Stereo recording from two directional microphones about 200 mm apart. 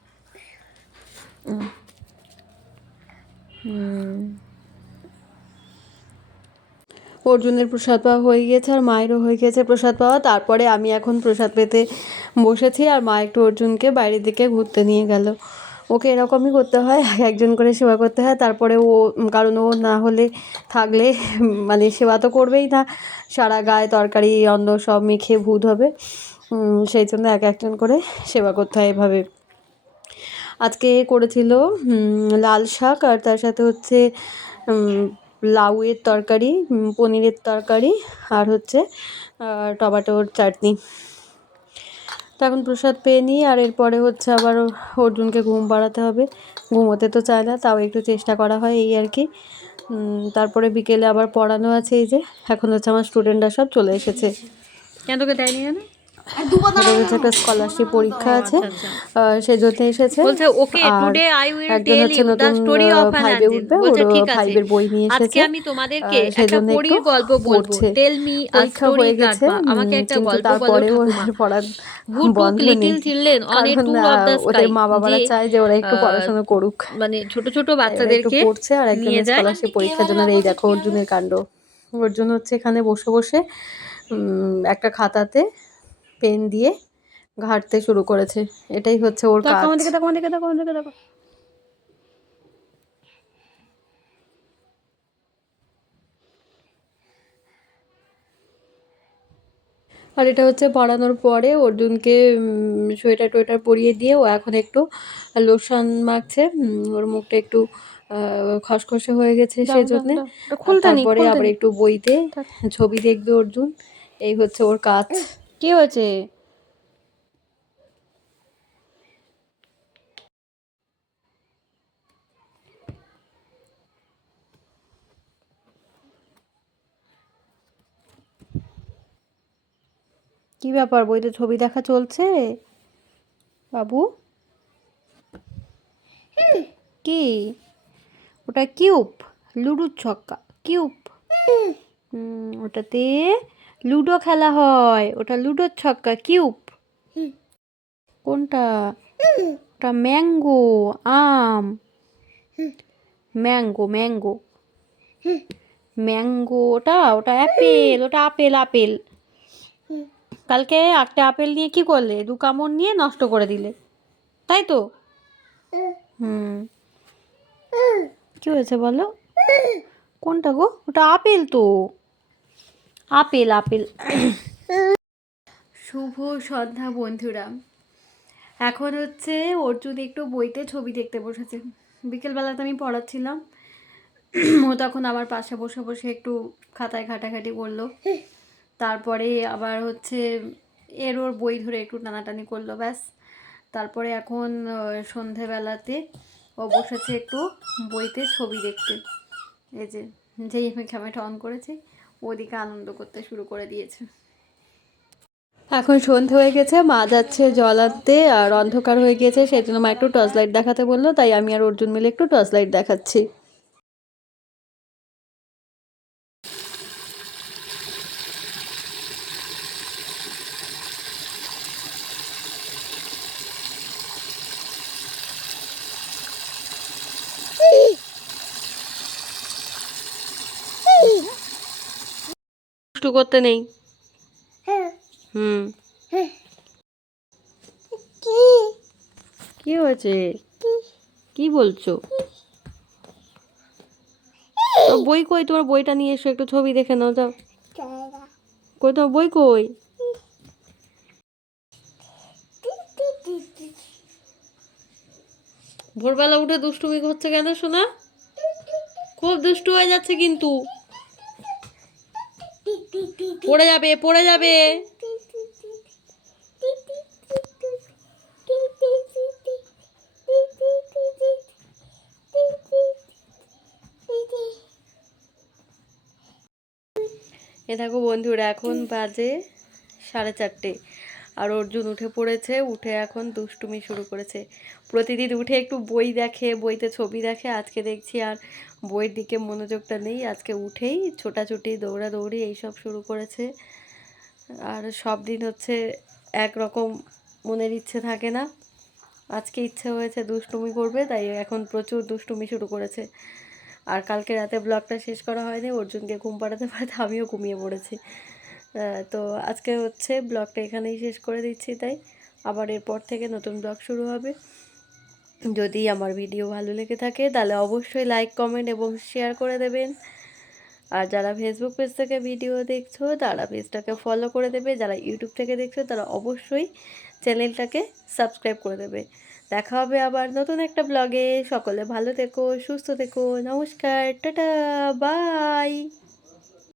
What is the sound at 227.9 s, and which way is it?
Water, 10° left (ahead or behind).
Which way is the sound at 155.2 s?
15° left (ahead or behind).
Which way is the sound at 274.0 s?
20° left (ahead or behind).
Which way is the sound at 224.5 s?
10° left (ahead or behind).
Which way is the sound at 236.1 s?
10° left (ahead or behind).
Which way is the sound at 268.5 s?
20° left (ahead or behind).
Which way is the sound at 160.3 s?
25° right (ahead or behind).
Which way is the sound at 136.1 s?
30° left (ahead or behind).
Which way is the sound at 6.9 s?
25° left (ahead or behind).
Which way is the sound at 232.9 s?
Centre (ahead or behind).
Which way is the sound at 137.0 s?
20° right (ahead or behind).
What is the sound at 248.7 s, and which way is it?
Speech, 30° right (ahead or behind).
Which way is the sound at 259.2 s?
35° left (ahead or behind).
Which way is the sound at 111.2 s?
25° left (ahead or behind).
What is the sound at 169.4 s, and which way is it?
Speech, 10° left (ahead or behind).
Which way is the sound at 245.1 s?
35° right (ahead or behind).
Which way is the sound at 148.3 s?
20° right (ahead or behind).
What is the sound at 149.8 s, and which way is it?
A woman's voice, 15° right (ahead or behind).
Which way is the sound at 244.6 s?
Centre (ahead or behind).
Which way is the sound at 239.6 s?
10° left (ahead or behind).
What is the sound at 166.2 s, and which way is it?
Speech, 10° right (ahead or behind).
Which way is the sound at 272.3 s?
15° left (ahead or behind).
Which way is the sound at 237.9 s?
15° left (ahead or behind).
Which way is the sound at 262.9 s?
5° right (ahead or behind).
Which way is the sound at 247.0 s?
30° right (ahead or behind).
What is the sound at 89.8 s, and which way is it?
A woman's voice, 15° right (ahead or behind).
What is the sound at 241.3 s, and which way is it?
Speech, 30° right (ahead or behind).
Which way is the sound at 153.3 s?
20° right (ahead or behind).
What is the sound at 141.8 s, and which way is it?
A woman's voice, 10° right (ahead or behind).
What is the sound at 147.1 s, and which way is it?
Speech, 10° left (ahead or behind).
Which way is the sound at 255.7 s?
40° left (ahead or behind).